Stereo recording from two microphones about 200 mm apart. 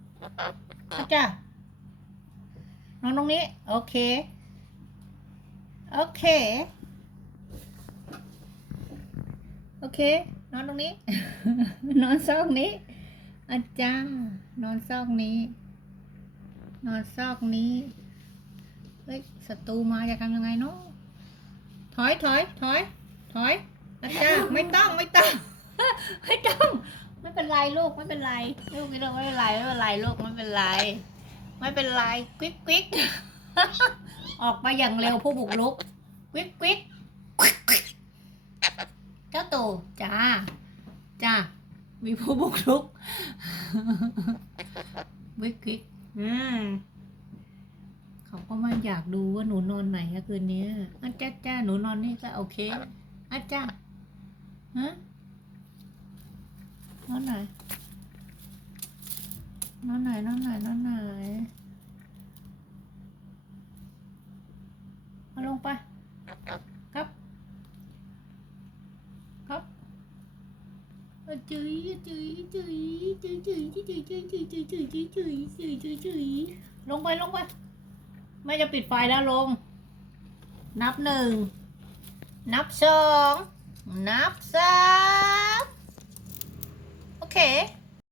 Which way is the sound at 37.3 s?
20° right (ahead or behind).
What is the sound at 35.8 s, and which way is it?
Speech, 25° right (ahead or behind).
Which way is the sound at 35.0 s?
5° right (ahead or behind).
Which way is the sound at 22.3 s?
30° right (ahead or behind).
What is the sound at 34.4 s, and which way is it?
Speech, 40° right (ahead or behind).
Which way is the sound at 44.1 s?
20° right (ahead or behind).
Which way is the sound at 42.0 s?
25° right (ahead or behind).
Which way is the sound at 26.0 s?
45° right (ahead or behind).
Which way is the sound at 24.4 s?
25° right (ahead or behind).